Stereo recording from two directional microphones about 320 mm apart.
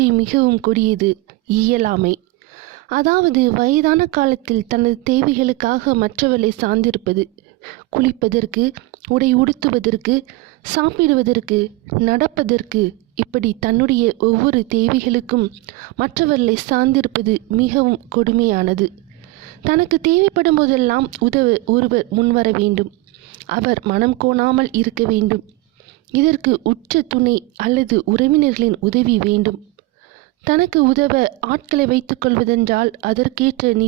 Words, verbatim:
மிகவும் கொடியது இயலாமை. அதாவது வயதான காலத்தில் தனது தேவைகளுக்காக மற்றவர்களை சார்ந்திருப்பது. குளிப்பதற்கு, உடை உடுத்துவதற்கு, சாப்பிடுவதற்கு, நடப்பதற்கு, இப்படி தன்னுடைய ஒவ்வொரு தேவைகளுக்கும் மற்றவர்களை சார்ந்திருப்பது மிகவும் கொடுமையானது. தனக்கு தேவைப்படும் போதெல்லாம் உதவ ஒருவர் முன்வர வேண்டும். அவர் மனம் கோணாமல் இருக்க வேண்டும். இதற்கு உற்ற துணை அல்லது உறவினர்களின் உதவி வேண்டும். தனக்கு உதவ ஆட்களை வைத்துக் கொள்வதென்றால் அதற்கேற்ற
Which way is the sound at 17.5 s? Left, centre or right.
Right.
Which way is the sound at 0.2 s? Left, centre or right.
Right.